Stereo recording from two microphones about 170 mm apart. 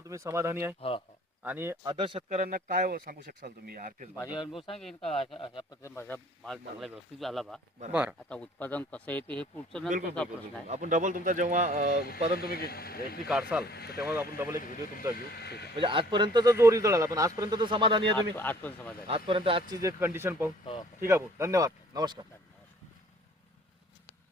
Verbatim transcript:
तुम्ही समाधानी आहे? हो हो. आणि अदर शेतकऱ्यांना काय सांगू शकाल तुम्ही? आर्थिक माझे अनुभव सांगेन का अशा अशा पद्धतीने माझा माल चांगला व्यवस्थित झाला बा. बरं. आता उत्पादन कसं येते हे पुढचं नंतरचा प्रश्न आहे. आपण डबल तुमचा जेव्हा उत्पादन तुम्ही एकटी काढसाल तर तेव्हा आपण डबल एक व्हिडिओ तुमचा घेऊ. म्हणजे आजपर्यंतचा जो रिझल्ट आला पण आजपर्यंत तर समाधानी आहे तुम्ही? आजपर्यंत समाधानी. आजपर्यंत आजची जे कंडिशन पाहू. ठीक आहे भाऊ, धन्यवाद, नमस्कार.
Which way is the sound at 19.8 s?
15° right (ahead or behind).